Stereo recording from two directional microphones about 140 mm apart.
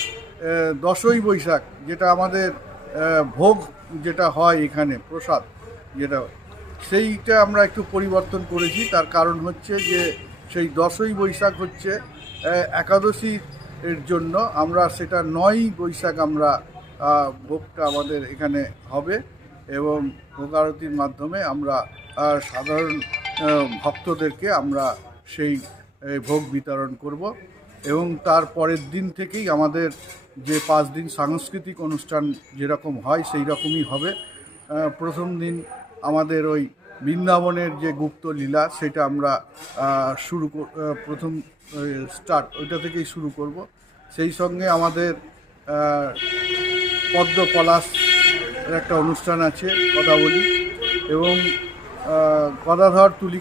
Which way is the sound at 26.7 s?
35° right (ahead or behind).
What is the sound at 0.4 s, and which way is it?
A man's voice, 35° right (ahead or behind).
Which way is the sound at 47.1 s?
15° right (ahead or behind).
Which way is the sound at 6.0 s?
40° right (ahead or behind).